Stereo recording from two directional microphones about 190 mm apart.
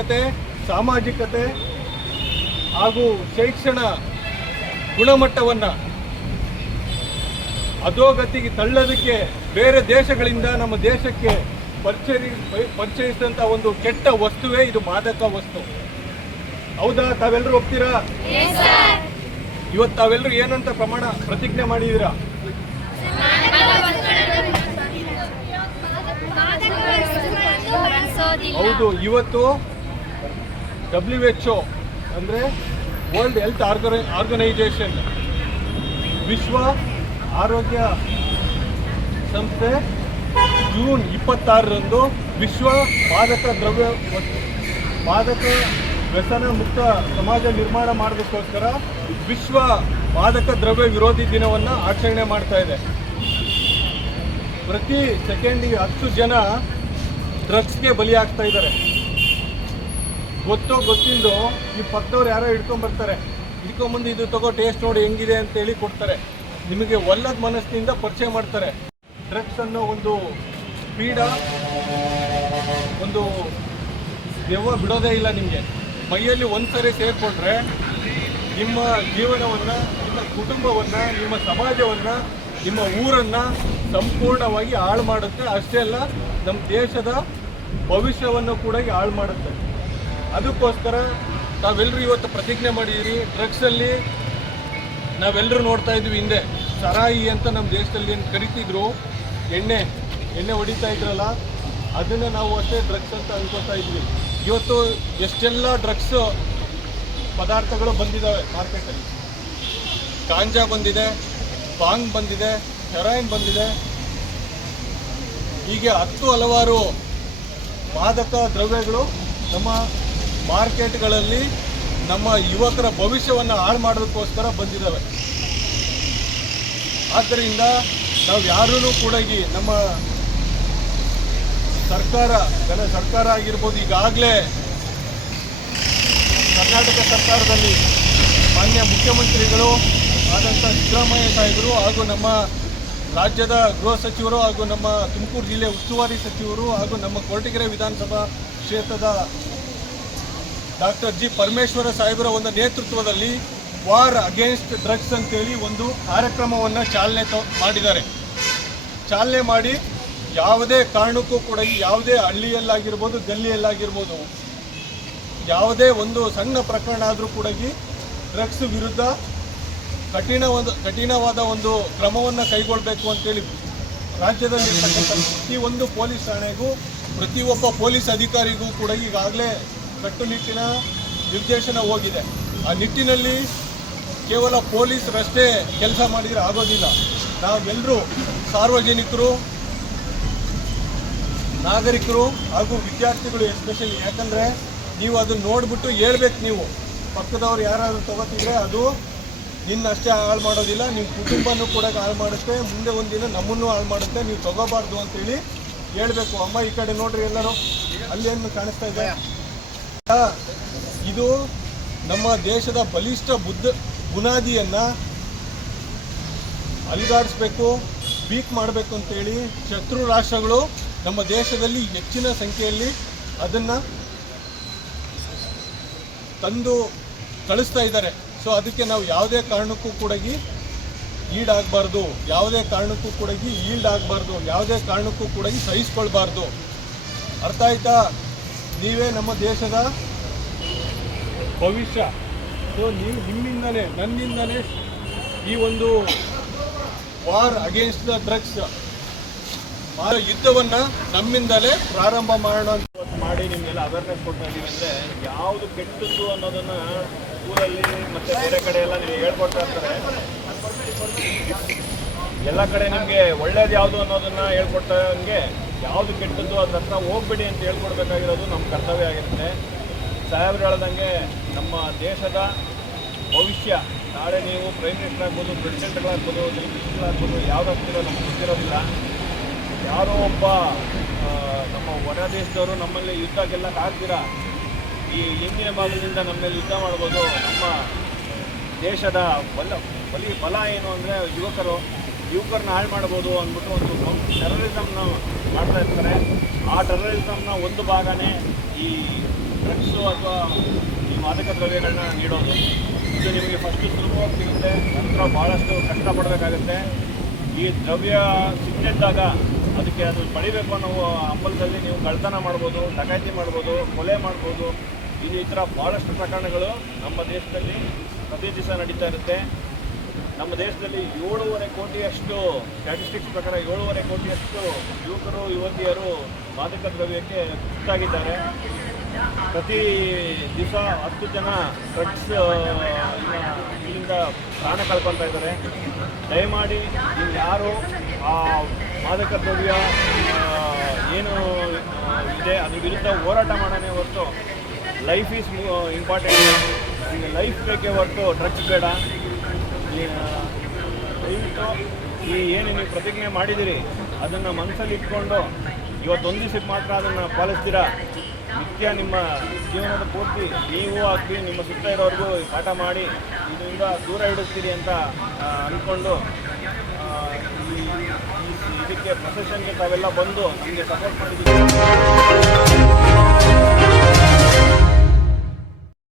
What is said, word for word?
ಸಾಮಾಜಿಕತೆ ಹಾಗೂ ಶೈಕ್ಷಣ ಗುಣಮಟ್ಟವನ್ನು ಅಧೋಗತಿಗೆ ತಳ್ಳೋದಕ್ಕೆ ಬೇರೆ ದೇಶಗಳಿಂದ ನಮ್ಮ ದೇಶಕ್ಕೆ ಪರಿಚಯ ಪರಿಚಯಿಸಿದಂಥ ಒಂದು ಕೆಟ್ಟ ವಸ್ತುವೇ ಇದು ಮಾದಕ ವಸ್ತು. ಹೌದಾ? ತಾವೆಲ್ಲರೂ ಒಪ್ತೀರಾ? ಇವತ್ತು ತಾವೆಲ್ಲರೂ ಏನಂತ ಪ್ರಮಾಣ ಪ್ರತಿಜ್ಞೆ ಮಾಡಿದ್ದೀರಾ? ಹೌದು. ಇವತ್ತು ಡಬ್ಲ್ಯೂ ಎಚ್ ಒ ಅಂದರೆ ವರ್ಲ್ಡ್ ಹೆಲ್ತ್ ಆರ್ಗನೈ ಆರ್ಗನೈಜೇಷನ್ ವಿಶ್ವ ಆರೋಗ್ಯ ಸಂಸ್ಥೆ ಜೂನ್ ಇಪ್ಪತ್ತಾರರಂದು ವಿಶ್ವ ಮಾದಕ ದ್ರವ್ಯ ಮಾದಕ ವ್ಯಸನ ಮುಕ್ತ ಸಮಾಜ ನಿರ್ಮಾಣ ಮಾಡೋದಕ್ಕೋಸ್ಕರ ವಿಶ್ವ ಮಾದಕ ದ್ರವ್ಯ ವಿರೋಧಿ ದಿನವನ್ನು ಆಚರಣೆ ಮಾಡ್ತಾ ಇದೆ. ಪ್ರತಿ ಸೆಕೆಂಡಿಗೆ ಹತ್ತು ಜನ ಡ್ರಗ್ಸ್ಗೆ ಬಲಿಯಾಗ್ತಾ ಇದ್ದಾರೆ. ಗೊತ್ತೋ ಗೊತ್ತಿಲ್ಲದೋ ಈ ಪಕ್ಕದವ್ರು ಯಾರೋ ಹಿಡ್ಕೊಂಡ್ಬರ್ತಾರೆ, ಹಿಡ್ಕೊಂಬಂದು ಇದು ತಗೋ ಟೇಸ್ಟ್ ನೋಡಿ ಹೆಂಗಿದೆ ಅಂತೇಳಿ ಕೊಡ್ತಾರೆ. ನಿಮಗೆ ಒಲ್ಲದ ಮನಸ್ಸಿನಿಂದ ಪರಿಚಯ ಮಾಡ್ತಾರೆ. ಡ್ರಗ್ಸ್ ಅನ್ನೋ ಒಂದು ಪೀಡ, ಒಂದು ದೆವ್ವ ಬಿಡೋದೇ ಇಲ್ಲ ನಿಮಗೆ. ಮೈಯಲ್ಲಿ ಒಂದು ಸರಿ ಸೇರಿಕೊಂಡ್ರೆ ನಿಮ್ಮ ಜೀವನವನ್ನು, ನಿಮ್ಮ ಕುಟುಂಬವನ್ನು, ನಿಮ್ಮ ಸಮಾಜವನ್ನು, ನಿಮ್ಮ ಊರನ್ನು ಸಂಪೂರ್ಣವಾಗಿ ಹಾಳು ಮಾಡುತ್ತೆ. ಅಷ್ಟೇ ಅಲ್ಲ, ನಮ್ಮ ದೇಶದ ಭವಿಷ್ಯವನ್ನು ಕೂಡ ಹಾಳು ಮಾಡುತ್ತೆ. ಅದಕ್ಕೋಸ್ಕರ ತಾವೆಲ್ಲರೂ ಇವತ್ತು ಪ್ರತಿಜ್ಞೆ ಮಾಡಿದ್ದೀರಿ. ಡ್ರಗ್ಸಲ್ಲಿ ನಾವೆಲ್ಲರೂ ನೋಡ್ತಾ ಇದ್ವಿ, ಹಿಂದೆ ಸರಾಯಿ ಅಂತ ನಮ್ಮ ದೇಶದಲ್ಲಿ ಏನು ಕರಿತಿದ್ರು, ಎಣ್ಣೆ ಎಣ್ಣೆ ಹೊಡಿತಾ ಇದ್ರಲ್ಲ, ಅದನ್ನು ನಾವು ಅಷ್ಟೇ ಡ್ರಗ್ಸ್ ಅಂತ ಅನ್ಕೋತಾ ಇದ್ವಿ. ಇವತ್ತು ಎಷ್ಟೆಲ್ಲ ಡ್ರಗ್ಸ್ ಪದಾರ್ಥಗಳು ಬಂದಿದ್ದಾವೆ ಮಾರ್ಕೆಟಲ್ಲಿ. ಗಾಂಜಾ ಬಂದಿದೆ, ಬಾಂಗ್ ಬಂದಿದೆ, ಹೆರಾಯಿನ್ ಬಂದಿದೆ, ಹೀಗೆ ಹತ್ತು ಹಲವಾರು ಮಾದಕ ದ್ರವ್ಯಗಳು ನಮ್ಮ ಮಾರ್ಕೆಟ್ಗಳಲ್ಲಿ ನಮ್ಮ ಯುವಕರ ಭವಿಷ್ಯವನ್ನು ಹಾಳು ಮಾಡೋದಕ್ಕೋಸ್ಕರ ಬಂದಿದ್ದಾವೆ. ಆದ್ದರಿಂದ ನಾವು ಯಾರೂ ಕೂಡ ಈ ನಮ್ಮ ಸರ್ಕಾರ ಜನ ಸರ್ಕಾರ ಆಗಿರ್ಬೋದು, ಈಗಾಗಲೇ ಕರ್ನಾಟಕ ಸರ್ಕಾರದಲ್ಲಿ ಮಾನ್ಯ ಮುಖ್ಯಮಂತ್ರಿಗಳು ಆದಂಥ ಸಿದ್ದರಾಮಯ್ಯ ಸಾಹೇಬರು ಹಾಗೂ ನಮ್ಮ ರಾಜ್ಯದ ಗೃಹ ಸಚಿವರು ಹಾಗೂ ನಮ್ಮ ತುಮಕೂರು ಜಿಲ್ಲೆ ಉಸ್ತುವಾರಿ ಸಚಿವರು ಹಾಗೂ ನಮ್ಮ ಕೊರಟಗೆರೆ ವಿಧಾನಸಭಾ ಕ್ಷೇತ್ರದ ಡಾಕ್ಟರ್ ಜಿ ಪರಮೇಶ್ವರ ಸಾಹೇಬರ ಒಂದು ನೇತೃತ್ವದಲ್ಲಿ ವಾರ್ ಅಗೇನ್ಸ್ಟ್ ಡ್ರಗ್ಸ್ ಅಂತೇಳಿ ಒಂದು ಕಾರ್ಯಕ್ರಮವನ್ನು ಚಾಲನೆ ಮಾಡಿದ್ದಾರೆ. ಚಾಲನೆ ಮಾಡಿ ಯಾವುದೇ ಕಾರಣಕ್ಕೂ ಕೂಡ ಯಾವುದೇ ಹಳ್ಳಿಯಲ್ಲಾಗಿರ್ಬೋದು, ಗಲ್ಲಿಯಲ್ಲಾಗಿರ್ಬೋದು, ಯಾವುದೇ ಒಂದು ಸಣ್ಣ ಪ್ರಕರಣ ಆದರೂ ಕೂಡ ಡ್ರಗ್ಸ್ ವಿರುದ್ಧ ಕಠಿಣ ಒಂದು ಕಠಿಣವಾದ ಒಂದು ಕ್ರಮವನ್ನು ಕೈಗೊಳ್ಳಬೇಕು ಅಂತೇಳಿ ರಾಜ್ಯದಲ್ಲಿರ್ತಕ್ಕಂಥ ಪ್ರತಿಯೊಂದು ಪೊಲೀಸ್ ಠಾಣೆಗೂ, ಪ್ರತಿಯೊಬ್ಬ ಪೊಲೀಸ್ ಅಧಿಕಾರಿಗೂ ಕೂಡ ಈಗಾಗಲೇ ಕಟ್ಟುನಿಟ್ಟಿನ ನಿರ್ದೇಶನ ಹೋಗಿದೆ. ಆ ನಿಟ್ಟಿನಲ್ಲಿ ಕೇವಲ ಪೊಲೀಸರಷ್ಟೇ ಕೆಲಸ ಮಾಡಿದರೆ ಆಗೋದಿಲ್ಲ. ನಾವೆಲ್ಲರೂ ಸಾರ್ವಜನಿಕರು, ನಾಗರಿಕರು ಹಾಗೂ ವಿದ್ಯಾರ್ಥಿಗಳು ಎಸ್ಪೆಷಲಿ, ಯಾಕಂದರೆ ನೀವು ಅದನ್ನು ನೋಡಿಬಿಟ್ಟು ಹೇಳ್ಬೇಕು. ನೀವು ಪಕ್ಕದವ್ರು ಯಾರಾದರೂ ತಗೋತಿದ್ರೆ ಅದು ನಿನ್ನಷ್ಟೇ ಹಾಳು ಮಾಡೋದಿಲ್ಲ, ನಿಮ್ಮ ಕುಟುಂಬನೂ ಕೂಡ ಹಾಳು ಮಾಡುತ್ತೆ, ಮುಂದೆ ಒಂದಿನ ನಮ್ಮನ್ನು ಹಾಳು ಮಾಡುತ್ತೆ, ನೀವು ತಗೋಬಾರ್ದು ಅಂತೇಳಿ ಹೇಳ್ಬೇಕು. ಅಮ್ಮ ಈ ಕಡೆ ನೋಡ್ರಿ ಎಲ್ಲರೂ, ಅಲ್ಲಿ ಏನು ಕಾಣಿಸ್ತಾ ಇದೆ? ಇದು ನಮ್ಮ ದೇಶದ ಬಲಿಷ್ಠ ಬುದ್ಧ ಬುನಾದಿಯನ್ನು ಅಲ್ಗಾಡಿಸ್ಬೇಕು, ವೀಕ್ ಮಾಡಬೇಕು ಅಂತೇಳಿ ಶತ್ರು ರಾಷ್ಟ್ರಗಳು ನಮ್ಮ ದೇಶದಲ್ಲಿ ಹೆಚ್ಚಿನ ಸಂಖ್ಯೆಯಲ್ಲಿ ಅದನ್ನು ತಂದು ಕಳಿಸ್ತಾ ಇದ್ದಾರೆ. ಸೊ ಅದಕ್ಕೆ ನಾವು ಯಾವುದೇ ಕಾರಣಕ್ಕೂ ಕೂಡ ಈಡಾಗಬಾರ್ದು, ಯಾವುದೇ ಕಾರಣಕ್ಕೂ ಕೂಡ ಈಲ್ಡಾಗಬಾರ್ದು, ಯಾವುದೇ ಕಾರಣಕ್ಕೂ ಕೂಡ ಸಹಿಸ್ಕೊಳ್ಬಾರ್ದು. ಅರ್ಥ ಆಯ್ತಾ? ನೀವೇ ನಮ್ಮ ದೇಶದ ಭವಿಷ್ಯ. ಸೊ ನೀವು ನಿಮ್ಮಿಂದಲೇ ನನ್ನಿಂದಲೇ ಈ ಒಂದು ವಾರ್ ಅಗೇನ್ಸ್ಟ್ ದ ಡ್ರಗ್ಸ್ ಯುದ್ಧವನ್ನು ನಮ್ಮಿಂದಲೇ ಪ್ರಾರಂಭ ಮಾಡೋಣ ಅಂತ ಮಾಡಿ ನಿಮಗೆಲ್ಲ ಅವೇರ್ನೆಸ್ ಕೊಡ್ತಾ ಇದ್ದೀವಿ. ಅಂದರೆ ಯಾವುದು ಕೆಟ್ಟದ್ದು ಅನ್ನೋದನ್ನು ಸ್ಕೂಲಲ್ಲಿ ಮತ್ತು ಬೇರೆ ಕಡೆ ಎಲ್ಲ ನಿಮಗೆ ಹೇಳ್ಕೊಡ್ತಾ ಇರ್ತಾರೆ. ಎಲ್ಲ ಕಡೆ ನಿಮಗೆ ಒಳ್ಳೇದು ಯಾವುದು ಅನ್ನೋದನ್ನು ಹೇಳ್ಕೊಟ್ಟಂಗೆ ಯಾವುದು ಕೆಟ್ಟದ್ದು ಅದ್ರ ಹತ್ರ ಹೋಗ್ಬೇಡಿ ಅಂತ ಹೇಳ್ಕೊಡ್ಬೇಕಾಗಿರೋದು ನಮ್ಮ ಕರ್ತವ್ಯ ಆಗಿರುತ್ತೆ. ಸಾಹೇಬ್ರು ಹೇಳ್ದಂಗೆ ನಮ್ಮ ದೇಶದ ಭವಿಷ್ಯ, ನಾಳೆ ನೀವು ಪ್ರೈಮ್ ಮಿನಿಸ್ಟರ್ ಆಗ್ಬೋದು, ಪ್ರೆಸಿಡೆಂಟ್ಗಳಾಗ್ಬೋದು, ಮಿನಿಸ್ಟರ್ಗಳಾಗ್ಬೋದು, ಯಾವುದಾಗ್ತಿರೋ ನಮ್ಗೆ ಗೊತ್ತಿರೋದಿಲ್ಲ. ಯಾರೋ ಒಬ್ಬ ನಮ್ಮ ಹೊರ ದೇಶದವರು ನಮ್ಮಲ್ಲಿ ಯುದ್ಧ ಗೆಲ್ಲಕ್ಕೆ ಆಗ್ತೀರಾ, ಈ ಹಿಂದಿನ ಭಾಗದಿಂದ ನಮ್ಮಲ್ಲಿ ಯುದ್ಧ ಮಾಡ್ಬೋದು. ನಮ್ಮ ದೇಶದ ಬಲ ಬಲಿ ಬಲ ಏನು ಅಂದರೆ ಯುವಕರು, ಯುವಕರನ್ನ ಹಾಳು ಮಾಡ್ಬೋದು ಅಂದ್ಬಿಟ್ಟು ಒಂದು ಟೆರರಿಸಮ್ನ ಮಾಡ್ತಾ ಇರ್ತಾರೆ. ಆ ಟೆರರಿಸಮ್ನ ಒಂದು ಭಾಗನೇ ಈ ಡ್ರಗ್ಸು ಅಥವಾ ಈ ಮಾದಕ ದ್ರವ್ಯಗಳನ್ನ ನೀಡೋದು. ಇದು ನಿಮಗೆ ಫಸ್ಟು ಸುಲಭವಾಗಿ ಸಿಗುತ್ತೆ, ನಂತರ ಭಾಳಷ್ಟು ಕಷ್ಟಪಡಬೇಕಾಗುತ್ತೆ. ಈ ದ್ರವ್ಯ ಸಿಕ್ಕಿದ್ದಾಗ ಅದಕ್ಕೆ ಅದು ಪಡಿಬೇಕು ಅನ್ನೋ ಹಂಬಲದಲ್ಲಿ ನೀವು ಕಳ್ತನ ಮಾಡ್ಬೋದು, ಡಕಾಯಿತಿ ಮಾಡ್ಬೋದು, ಕೊಲೆ ಮಾಡ್ಬೋದು. ಇದು ಈ ಥರ ಭಾಳಷ್ಟು ಪ್ರಕರಣಗಳು ನಮ್ಮ ದೇಶದಲ್ಲಿ ಪ್ರತಿ ದಿವಸ ನಡೀತಾ ಇರುತ್ತೆ. ನಮ್ಮ ದೇಶದಲ್ಲಿ ಏಳೂವರೆ ಕೋಟಿಯಷ್ಟು ಸ್ಟ್ಯಾಟಿಸ್ಟಿಕ್ಸ್ ಪ್ರಕಾರ ಏಳೂವರೆ ಕೋಟಿಯಷ್ಟು ಯುವಕರು ಯುವತಿಯರು ಮಾದಕ ದ್ರವ್ಯಕ್ಕೆ ತುತ್ತಾಗಿದ್ದಾರೆ. ಪ್ರತಿ ದಿವಸ ಹತ್ತು ಜನ ಡ್ರಗ್ಸ್ ಇಲ್ಲಿಂದ ಪ್ರಾಣ ಕಳ್ಕೊಳ್ತಾ ಇದ್ದಾರೆ. ದಯಮಾಡಿ ನೀವು ಯಾರು ಆ ಮಾದಕ ದ್ರವ್ಯ ಏನು ಇದೆ ಅದ್ರ ವಿರುದ್ಧ ಹೋರಾಟ ಮಾಡೋಣ ಹೊರತು ಲೈಫ್ ಈಸ್ ಇಂಪಾರ್ಟೆಂಟ್. ಈಗ ಲೈಫ್ ಬೇಕೇ ಹೊರತು ಡ್ರಗ್ಸ್ ಬೇಡ. ದಯವಿಟ್ಟು ಈ ಏನು ನೀವು ಪ್ರತಿಜ್ಞೆ ಮಾಡಿದ್ದೀರಿ ಅದನ್ನು ಮನಸ್ಸಲ್ಲಿ ಇಟ್ಕೊಂಡು ಇವತ್ತೊಂದು ದಿವಸಕ್ಕೆ ಮಾತ್ರ ಅದನ್ನು ಪಾಲಿಸ್ತೀರಾ, ನಿತ್ಯ ನಿಮ್ಮ ಜೀವನದ ಪೂರ್ತಿ ನೀವು ಆಗ್ತೀವಿ ನಿಮ್ಮ ಸುತ್ತ ಇರೋರಿಗೂ ಪಾಠ ಮಾಡಿ ಇದರಿಂದ ದೂರ ಇಡಿಸ್ತೀರಿ ಅಂತ ಅಂದ್ಕೊಂಡು ಇದಕ್ಕೆ ಪ್ರೊಸೆಷನ್ಗೆ ತಾವೆಲ್ಲ ಬಂದು ನಮಗೆ ಸಪೋರ್ಟ್ ಮಾಡಿದ್ದೀವಿ.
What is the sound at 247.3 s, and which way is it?
Speech, 20° right (ahead or behind).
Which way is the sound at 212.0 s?
20° right (ahead or behind).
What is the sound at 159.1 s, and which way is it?
Speech, 10° right (ahead or behind).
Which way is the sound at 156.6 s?
10° right (ahead or behind).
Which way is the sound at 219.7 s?
20° right (ahead or behind).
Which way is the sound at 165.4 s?
15° right (ahead or behind).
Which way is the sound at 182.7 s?
20° right (ahead or behind).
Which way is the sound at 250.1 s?
15° right (ahead or behind).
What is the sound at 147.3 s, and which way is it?
Speech, 15° right (ahead or behind).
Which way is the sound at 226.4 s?
15° right (ahead or behind).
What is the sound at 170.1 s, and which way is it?
Speech, 15° right (ahead or behind).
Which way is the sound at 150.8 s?
15° right (ahead or behind).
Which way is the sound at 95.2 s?
15° right (ahead or behind).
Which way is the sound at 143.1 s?
10° right (ahead or behind).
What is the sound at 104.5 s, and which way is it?
Speech, 15° right (ahead or behind).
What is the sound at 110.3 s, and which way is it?
Speech, 15° right (ahead or behind).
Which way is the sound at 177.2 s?
15° right (ahead or behind).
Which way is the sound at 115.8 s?
15° right (ahead or behind).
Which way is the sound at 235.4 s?
15° right (ahead or behind).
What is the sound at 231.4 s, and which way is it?
Speech, 15° right (ahead or behind).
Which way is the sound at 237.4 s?
15° right (ahead or behind).